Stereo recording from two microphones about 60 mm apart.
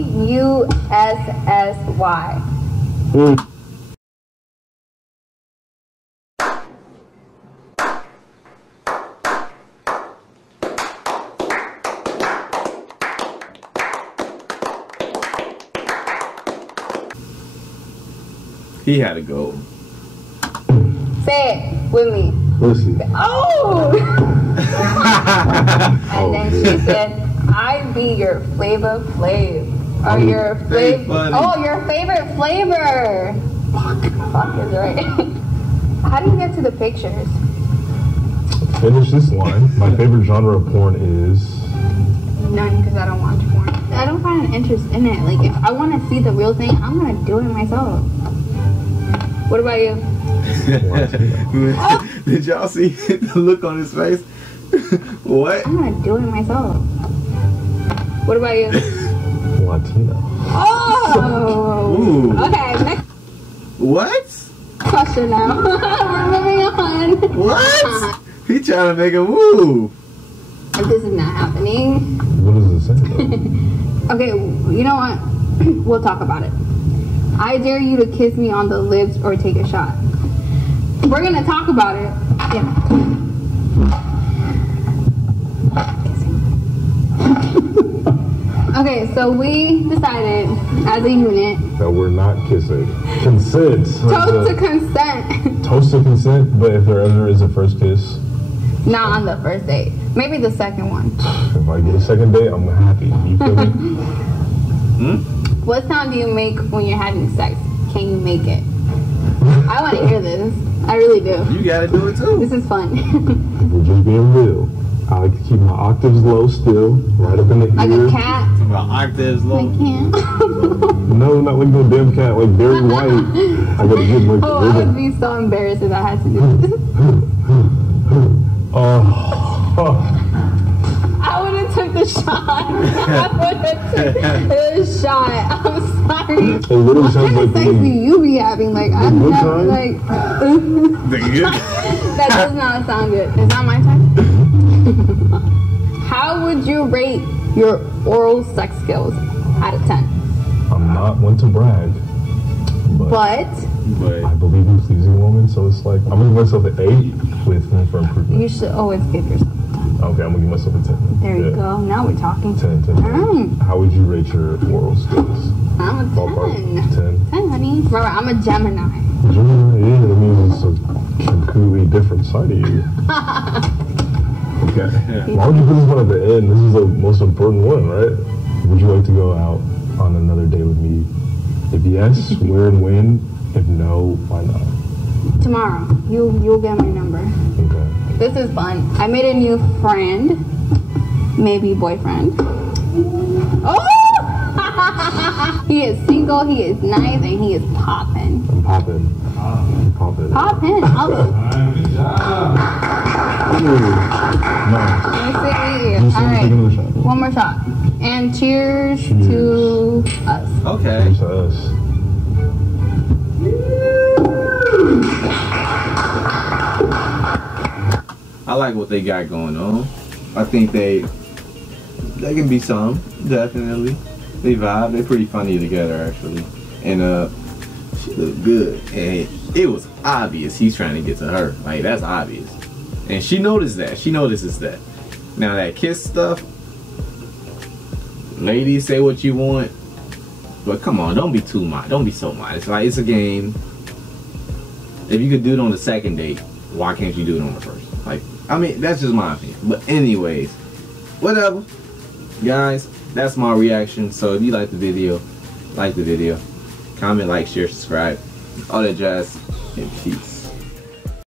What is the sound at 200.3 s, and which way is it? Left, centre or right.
A woman's voice, left.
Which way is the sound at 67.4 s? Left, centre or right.
Left.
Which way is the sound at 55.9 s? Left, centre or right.
Centre.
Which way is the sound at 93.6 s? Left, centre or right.
Centre.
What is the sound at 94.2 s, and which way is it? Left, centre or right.
Speech, centre.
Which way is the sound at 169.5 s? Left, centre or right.
Centre.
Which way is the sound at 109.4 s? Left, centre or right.
Left.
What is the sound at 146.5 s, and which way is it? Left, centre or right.
Speech, left.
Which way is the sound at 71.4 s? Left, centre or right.
Left.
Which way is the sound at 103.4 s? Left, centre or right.
Centre.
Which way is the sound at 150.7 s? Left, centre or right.
Centre.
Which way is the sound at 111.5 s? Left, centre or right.
Left.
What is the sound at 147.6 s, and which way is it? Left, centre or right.
Speech, centre.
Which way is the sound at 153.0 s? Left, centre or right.
Left.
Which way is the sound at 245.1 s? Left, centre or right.
Left.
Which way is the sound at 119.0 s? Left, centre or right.
Left.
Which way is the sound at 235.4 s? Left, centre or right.
Left.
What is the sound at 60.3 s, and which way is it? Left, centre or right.
Vehicle, left.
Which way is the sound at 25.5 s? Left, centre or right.
Left.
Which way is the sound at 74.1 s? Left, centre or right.
Left.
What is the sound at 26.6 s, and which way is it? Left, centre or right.
Speech, left.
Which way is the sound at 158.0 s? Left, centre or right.
Left.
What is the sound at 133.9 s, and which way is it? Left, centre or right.
A woman's voice, left.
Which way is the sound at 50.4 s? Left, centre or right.
Left.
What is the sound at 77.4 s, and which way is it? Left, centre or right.
A woman's voice, left.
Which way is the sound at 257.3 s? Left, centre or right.
Left.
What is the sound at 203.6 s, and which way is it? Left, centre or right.
Speech, centre.